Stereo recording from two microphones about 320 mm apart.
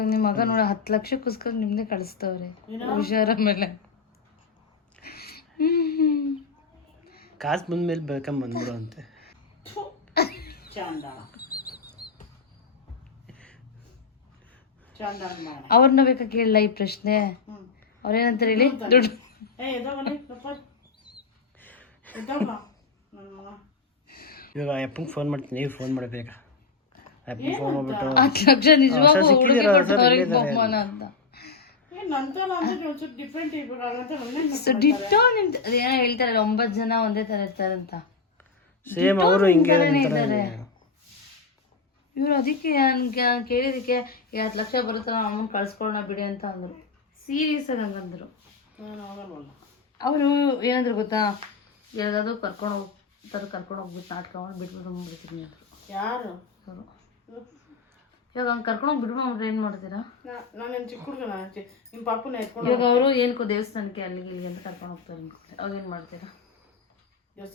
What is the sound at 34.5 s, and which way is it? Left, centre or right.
A woman's voice, left.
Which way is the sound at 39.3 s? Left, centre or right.
Centre.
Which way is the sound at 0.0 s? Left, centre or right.
Left.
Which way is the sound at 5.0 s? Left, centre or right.
Left.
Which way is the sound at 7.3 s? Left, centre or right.
Centre.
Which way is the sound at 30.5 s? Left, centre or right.
Left.